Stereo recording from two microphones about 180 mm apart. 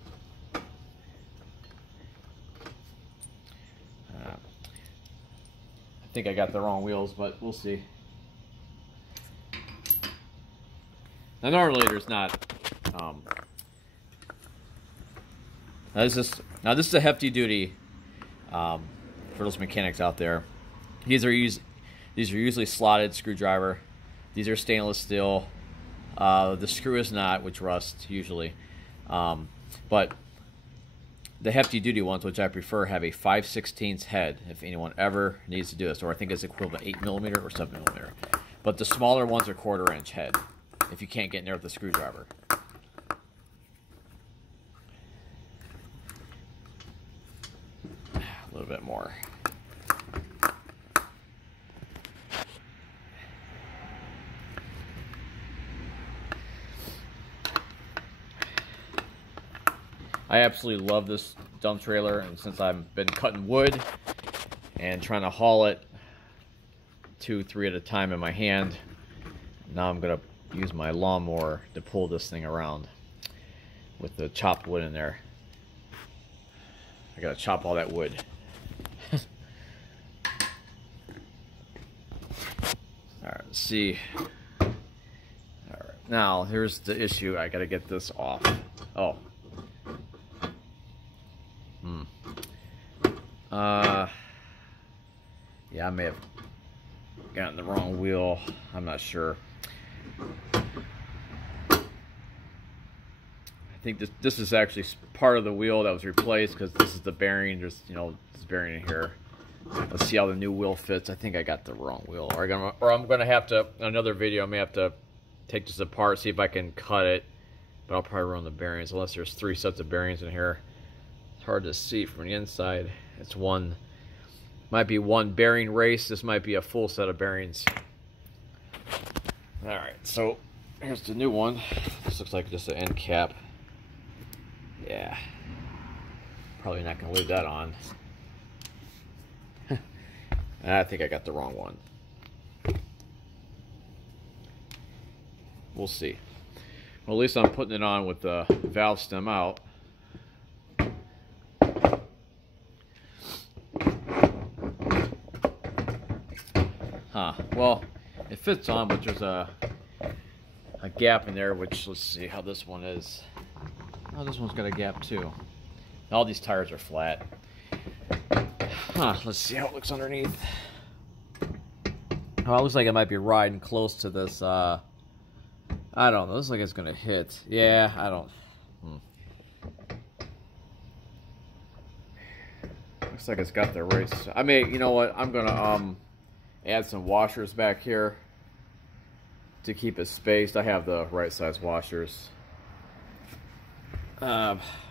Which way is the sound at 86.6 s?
20° left (ahead or behind).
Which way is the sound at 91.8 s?
Centre (ahead or behind).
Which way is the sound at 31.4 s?
5° left (ahead or behind).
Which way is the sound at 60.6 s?
15° right (ahead or behind).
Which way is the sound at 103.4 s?
10° left (ahead or behind).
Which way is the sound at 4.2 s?
Centre (ahead or behind).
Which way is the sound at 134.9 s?
Centre (ahead or behind).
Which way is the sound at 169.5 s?
10° left (ahead or behind).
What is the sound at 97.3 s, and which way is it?
Speech, 10° left (ahead or behind).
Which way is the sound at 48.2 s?
5° left (ahead or behind).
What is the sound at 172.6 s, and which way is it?
Speech, 10° left (ahead or behind).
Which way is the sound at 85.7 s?
5° left (ahead or behind).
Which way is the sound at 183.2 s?
10° left (ahead or behind).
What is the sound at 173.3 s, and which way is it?
Speech, 20° left (ahead or behind).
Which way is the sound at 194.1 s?
30° left (ahead or behind).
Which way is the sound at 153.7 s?
Centre (ahead or behind).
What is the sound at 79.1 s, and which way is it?
Speech, 5° left (ahead or behind).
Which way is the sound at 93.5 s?
5° left (ahead or behind).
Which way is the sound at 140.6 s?
5° left (ahead or behind).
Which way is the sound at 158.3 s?
5° right (ahead or behind).